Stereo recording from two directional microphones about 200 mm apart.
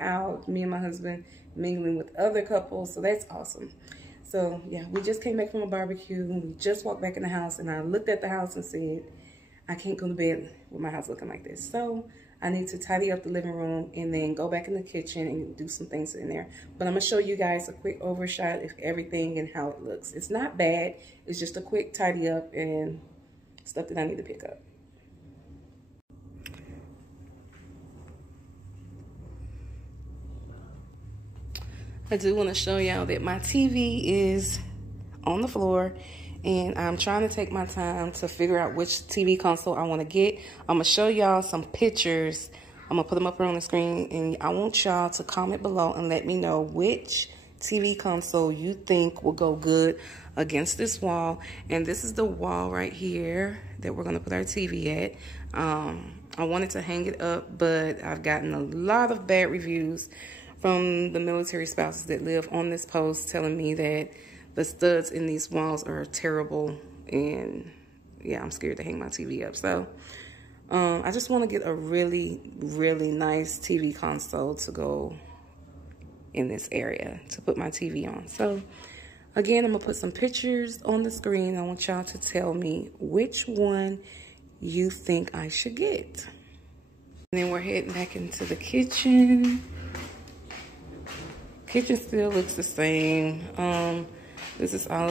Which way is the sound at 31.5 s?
5° right (ahead or behind).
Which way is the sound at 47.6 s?
15° right (ahead or behind).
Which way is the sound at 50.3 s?
Centre (ahead or behind).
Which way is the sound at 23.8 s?
10° right (ahead or behind).